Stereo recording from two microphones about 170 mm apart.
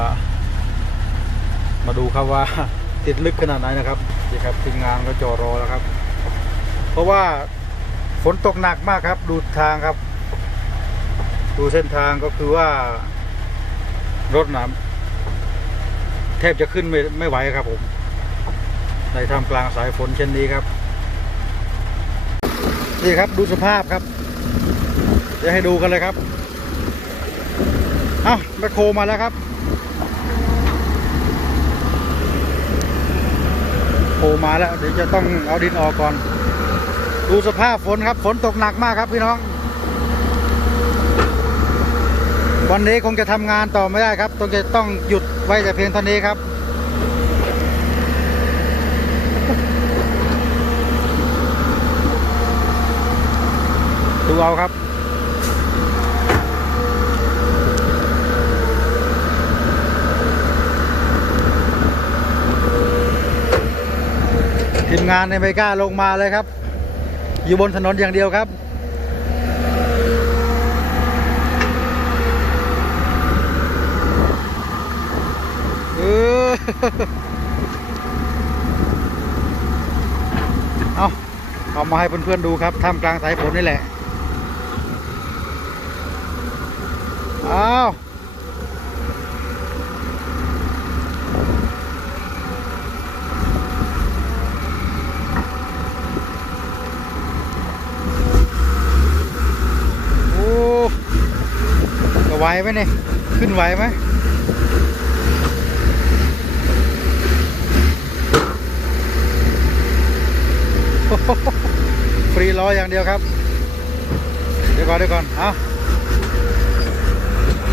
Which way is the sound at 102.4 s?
Centre (ahead or behind).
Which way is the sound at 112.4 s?
Centre (ahead or behind).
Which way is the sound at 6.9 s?
Centre (ahead or behind).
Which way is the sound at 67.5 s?
5° right (ahead or behind).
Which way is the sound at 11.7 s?
10° left (ahead or behind).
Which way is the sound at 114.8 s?
Centre (ahead or behind).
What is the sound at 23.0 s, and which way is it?
Speech, 15° left (ahead or behind).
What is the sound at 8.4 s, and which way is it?
Speech, 5° left (ahead or behind).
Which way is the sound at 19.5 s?
5° left (ahead or behind).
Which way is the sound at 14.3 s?
Centre (ahead or behind).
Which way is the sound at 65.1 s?
Centre (ahead or behind).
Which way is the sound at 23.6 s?
10° left (ahead or behind).